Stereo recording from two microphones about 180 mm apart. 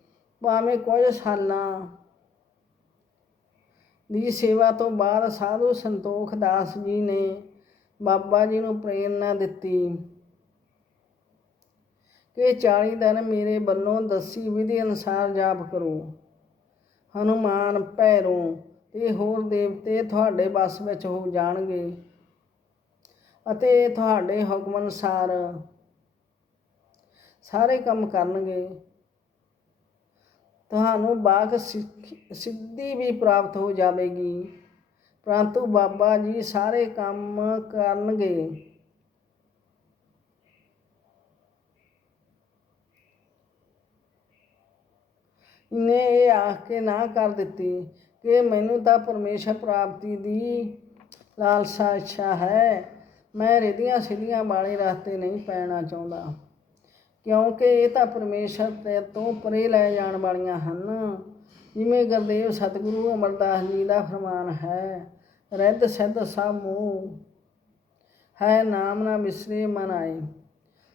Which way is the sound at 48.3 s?
20° right (ahead or behind).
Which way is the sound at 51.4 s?
15° right (ahead or behind).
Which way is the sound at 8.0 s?
15° right (ahead or behind).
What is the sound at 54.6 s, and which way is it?
Speech, 50° left (ahead or behind).